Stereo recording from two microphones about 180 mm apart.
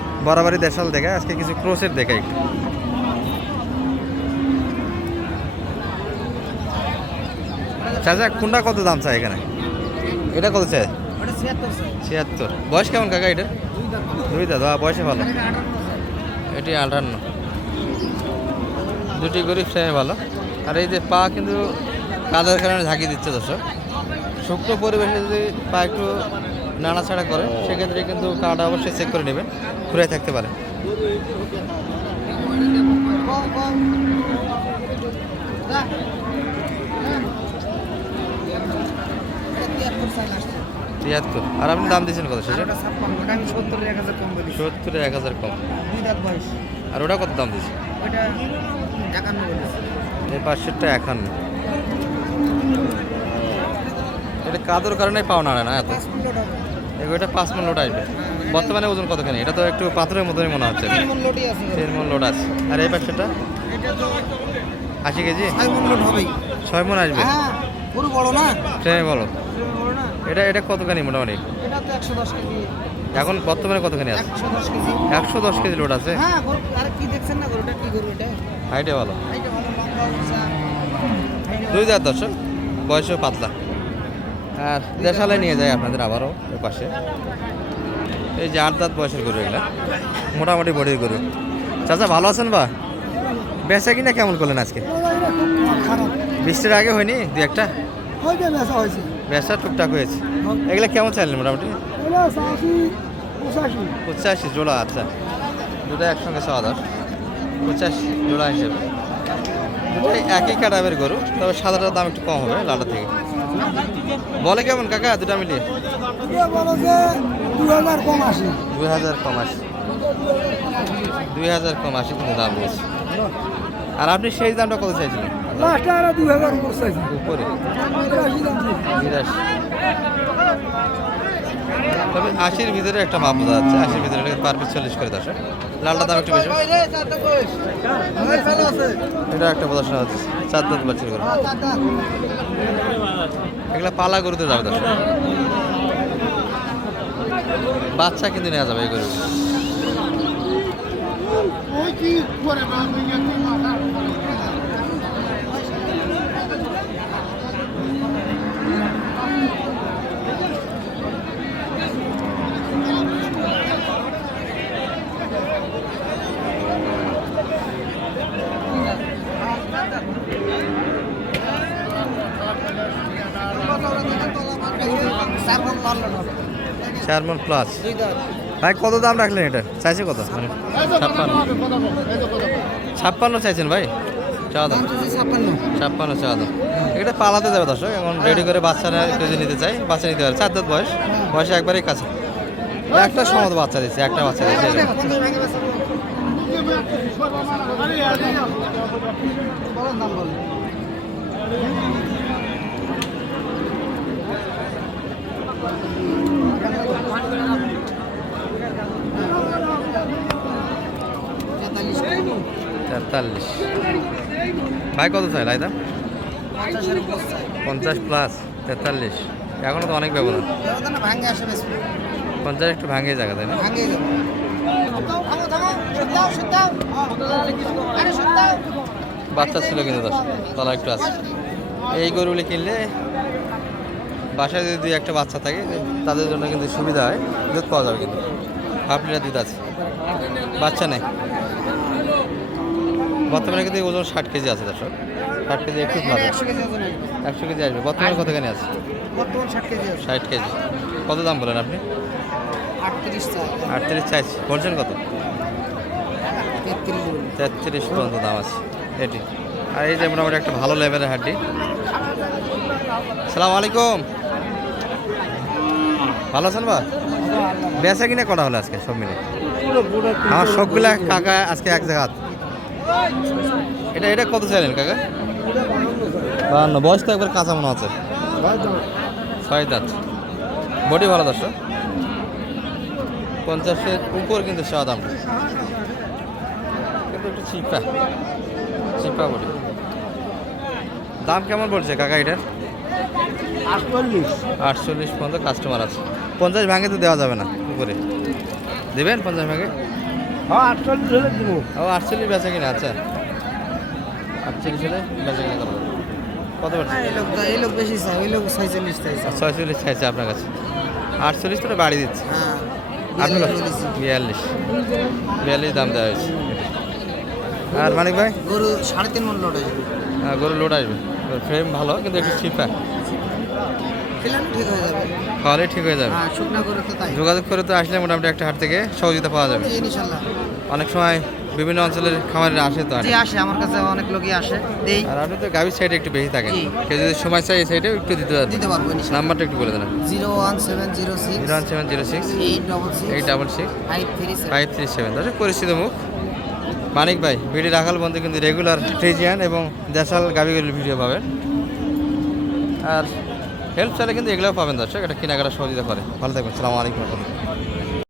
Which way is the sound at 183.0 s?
10° right (ahead or behind).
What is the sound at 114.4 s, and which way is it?
Speech, centre (ahead or behind).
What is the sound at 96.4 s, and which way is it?
Speech, 15° right (ahead or behind).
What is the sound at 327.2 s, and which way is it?
Speech, 5° right (ahead or behind).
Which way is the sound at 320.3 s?
5° right (ahead or behind).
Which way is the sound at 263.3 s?
Centre (ahead or behind).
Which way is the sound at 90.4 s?
10° right (ahead or behind).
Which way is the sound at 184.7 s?
65° right (ahead or behind).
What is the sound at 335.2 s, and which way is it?
Speech, centre (ahead or behind).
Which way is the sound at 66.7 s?
10° right (ahead or behind).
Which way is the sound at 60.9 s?
45° right (ahead or behind).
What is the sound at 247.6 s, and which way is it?
Speech, 10° right (ahead or behind).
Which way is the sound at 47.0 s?
Centre (ahead or behind).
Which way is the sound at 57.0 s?
10° right (ahead or behind).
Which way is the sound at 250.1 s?
5° right (ahead or behind).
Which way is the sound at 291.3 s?
10° right (ahead or behind).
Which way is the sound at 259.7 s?
5° right (ahead or behind).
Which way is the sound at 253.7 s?
10° right (ahead or behind).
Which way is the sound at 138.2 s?
60° right (ahead or behind).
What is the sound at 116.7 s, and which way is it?
Speech, 15° right (ahead or behind).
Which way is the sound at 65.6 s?
90° right.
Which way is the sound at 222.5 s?
10° right (ahead or behind).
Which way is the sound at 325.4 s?
5° right (ahead or behind).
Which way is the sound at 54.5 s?
15° right (ahead or behind).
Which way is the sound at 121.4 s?
Centre (ahead or behind).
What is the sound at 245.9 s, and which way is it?
Speech, 50° right (ahead or behind).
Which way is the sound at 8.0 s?
10° right (ahead or behind).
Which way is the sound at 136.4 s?
45° right (ahead or behind).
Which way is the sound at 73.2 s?
10° right (ahead or behind).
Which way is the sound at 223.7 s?
30° right (ahead or behind).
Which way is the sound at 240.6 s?
5° right (ahead or behind).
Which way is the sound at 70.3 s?
10° right (ahead or behind).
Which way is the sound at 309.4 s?
10° right (ahead or behind).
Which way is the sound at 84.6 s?
5° left (ahead or behind).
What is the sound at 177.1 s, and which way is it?
Speech, 10° right (ahead or behind).